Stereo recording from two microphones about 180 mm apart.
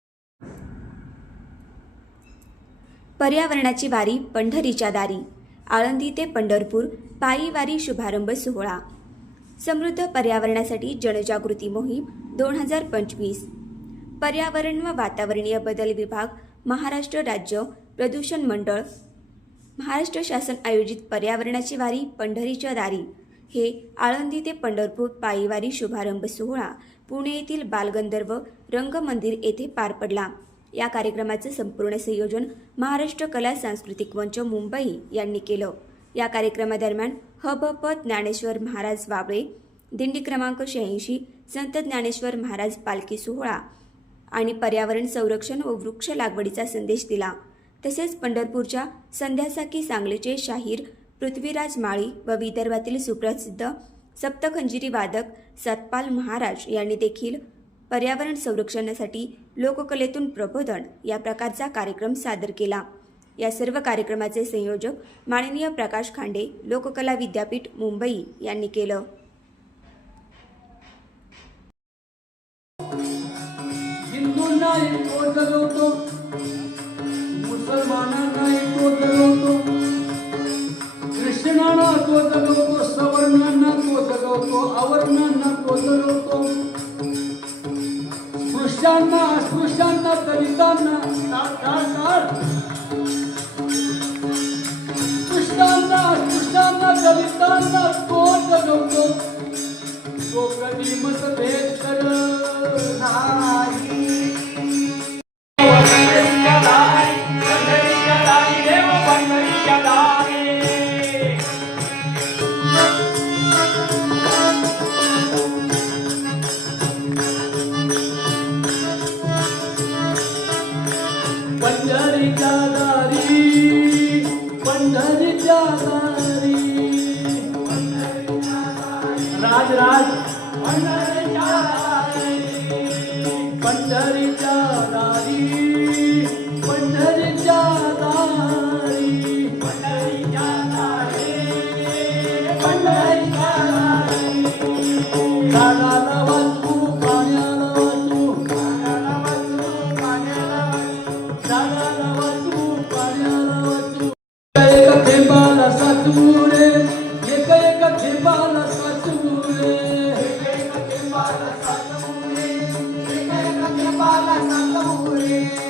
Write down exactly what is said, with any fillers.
पर्यावरणाची वारी पंढरीच्या दारी, आळंदी ते पंढरपूर पायी वारी शुभारंभ सोहळा. समृद्ध पर्यावरणासाठी जनजागृती मोहीम दोन हजार पंचवीस. पर्यावरण व वातावरणीय बदल विभाग, महाराष्ट्र राज्य प्रदूषण मंडळ, महाराष्ट्र शासन आयोजित पर्यावरणाची वारी पंढरीच्या दारी हे आळंदी ते पंढरपूर पायी वारी शुभारंभ सोहळा पुणे येथील बालगंधर्व रंगमंदिर येथे पार पडला. या कार्यक्रमाचे संपूर्ण संयोजन महाराष्ट्र कला सांस्कृतिक मंच मुंबई यांनी केलं. या कार्यक्रमादरम्यान हबप ज्ञानेश्वर महाराज वाबळे, दिंडी क्रमांक शहाऐंशी संत ज्ञानेश्वर महाराज पालखी सोहळा आणि पर्यावरण संरक्षण व वृक्ष लागवडीचा संदेश दिला. तसेच पंढरपूरच्या संध्यासाकी सांगलीचे शाहीर पृथ्वीराज माळी व विदर्भातील सुप्रसिद्ध सप्तखंजिरी वादक सतपाल महाराज यांनी देखील पर्यावरण संरक्षणासाठी लोककलेतून प्रबोधन या प्रकारचा कार्यक्रम सादर केला. या सर्व कार्यक्रमाचे संयोजक माननीय प्रकाश खांडे, लोककला विद्यापीठ मुंबई यांनी केलं. हिंदूंना एक होतो, मुसलमानांना एक होतो, ख्रिश्चनांना होतो, सवर्णांना होतो, अवर्णांना होतो, स्पृश्यांना अस्पृश्यांना दलितांना स्पृश्यांना अस्पृश्यांना दलितांना तोच होतो. तो कधी मतभेद कर नाही. पंढरीच्या दारी, पंढरीच्या दारी, राज राज पंढरीच्या दारी, पंढरीच्या दारी, पंढरीच्या दारी, पंढरीच्या दारी, पंढरीच्या दारी. झाडाला वाचू, पाण्याला वाचू, पाण्याला वाचू, पाण्याला वाचू, झाडाला वाचू, पाण्याला वाचू. एक थेंबाला साचू रे, एक एक थेंबाला साचू रे, एक एक थेंबाला साचू रे, एक एक थेंबाला साचू रे.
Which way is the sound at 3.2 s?
Centre (ahead or behind).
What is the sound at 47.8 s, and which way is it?
A woman's voice, centre (ahead or behind).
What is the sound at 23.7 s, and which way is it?
A woman's voice, centre (ahead or behind).